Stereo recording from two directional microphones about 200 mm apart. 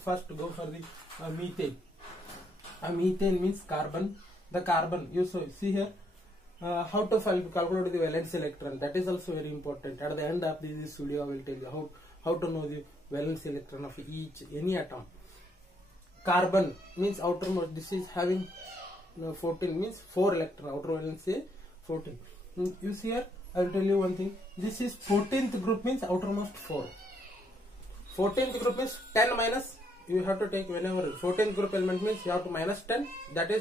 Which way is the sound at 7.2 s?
15° left (ahead or behind).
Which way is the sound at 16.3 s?
10° left (ahead or behind).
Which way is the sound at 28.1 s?
15° left (ahead or behind).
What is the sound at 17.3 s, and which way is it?
A man's voice, 15° left (ahead or behind).